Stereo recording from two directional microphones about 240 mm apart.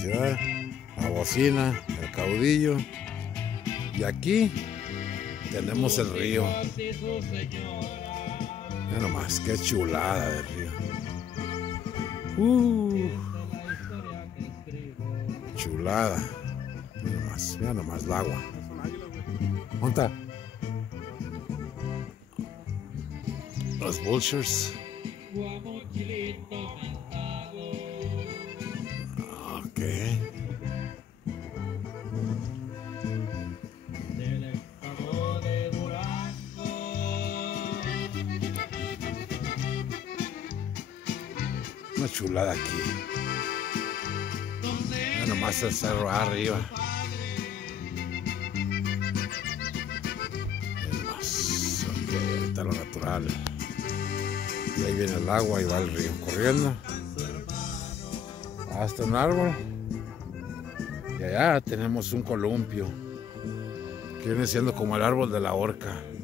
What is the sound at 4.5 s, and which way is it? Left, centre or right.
Music, left.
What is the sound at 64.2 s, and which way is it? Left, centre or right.
Speech, centre.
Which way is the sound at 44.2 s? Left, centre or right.
Left.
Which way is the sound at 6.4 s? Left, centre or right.
Left.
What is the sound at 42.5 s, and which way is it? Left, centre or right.
Music, left.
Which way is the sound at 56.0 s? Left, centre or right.
Left.